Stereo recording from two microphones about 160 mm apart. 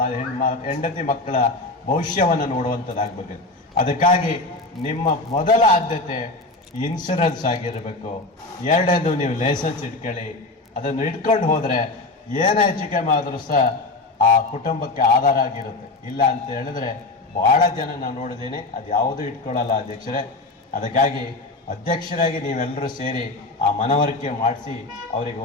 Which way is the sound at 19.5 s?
50° left (ahead or behind).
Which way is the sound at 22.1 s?
50° left (ahead or behind).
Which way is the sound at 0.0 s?
60° left (ahead or behind).